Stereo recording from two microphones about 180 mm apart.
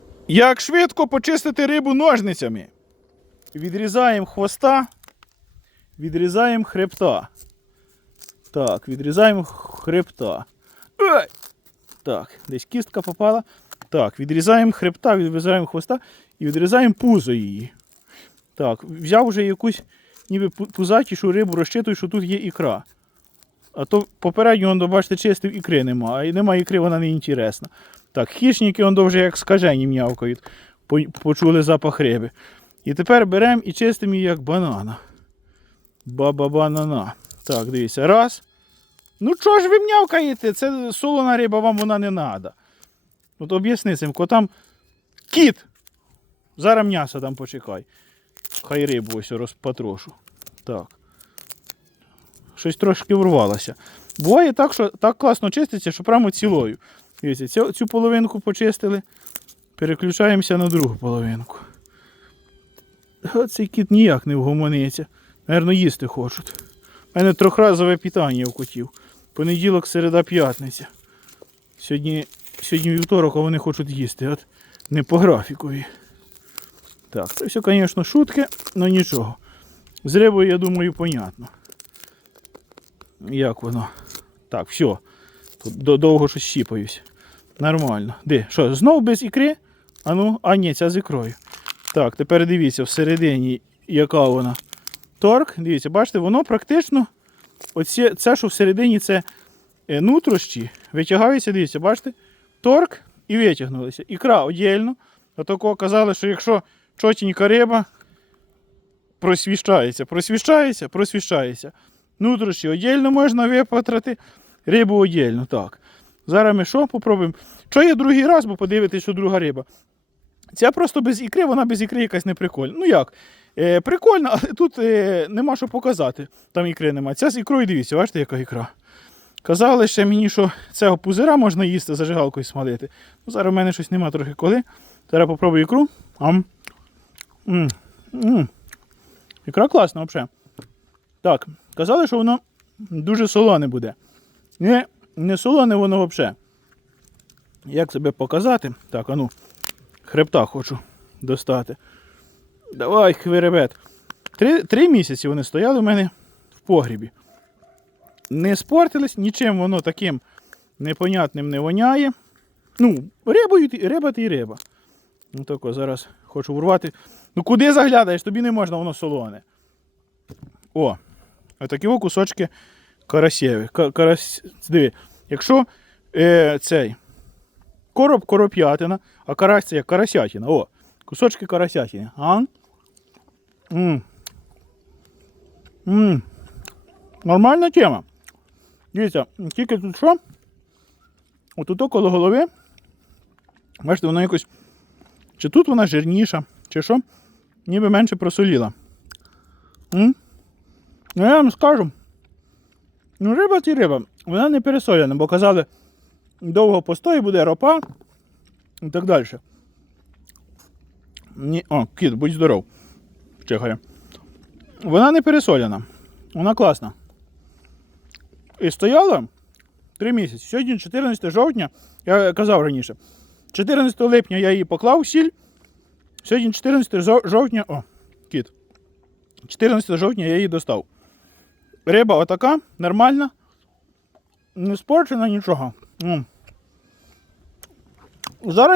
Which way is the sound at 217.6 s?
10° right (ahead or behind).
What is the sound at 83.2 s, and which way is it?
Speech, 10° right (ahead or behind).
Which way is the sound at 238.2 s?
20° right (ahead or behind).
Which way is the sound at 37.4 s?
25° right (ahead or behind).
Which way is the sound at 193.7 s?
10° right (ahead or behind).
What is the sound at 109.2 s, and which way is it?
A man's voice, 5° right (ahead or behind).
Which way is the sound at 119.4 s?
10° right (ahead or behind).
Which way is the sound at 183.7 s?
15° right (ahead or behind).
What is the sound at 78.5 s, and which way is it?
Speech, 20° right (ahead or behind).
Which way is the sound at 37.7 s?
10° right (ahead or behind).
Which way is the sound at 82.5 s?
25° right (ahead or behind).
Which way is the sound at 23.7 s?
10° right (ahead or behind).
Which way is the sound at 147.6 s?
10° right (ahead or behind).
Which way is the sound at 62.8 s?
10° right (ahead or behind).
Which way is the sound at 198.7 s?
15° right (ahead or behind).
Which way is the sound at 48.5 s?
5° right (ahead or behind).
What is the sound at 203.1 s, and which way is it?
Speech, 10° right (ahead or behind).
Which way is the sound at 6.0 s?
15° right (ahead or behind).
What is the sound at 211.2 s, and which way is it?
A man's voice, 15° right (ahead or behind).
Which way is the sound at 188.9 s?
10° right (ahead or behind).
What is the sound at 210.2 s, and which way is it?
Biting, 10° right (ahead or behind).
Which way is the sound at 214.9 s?
5° right (ahead or behind).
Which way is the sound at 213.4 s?
10° right (ahead or behind).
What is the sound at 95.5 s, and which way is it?
A man's voice, 10° right (ahead or behind).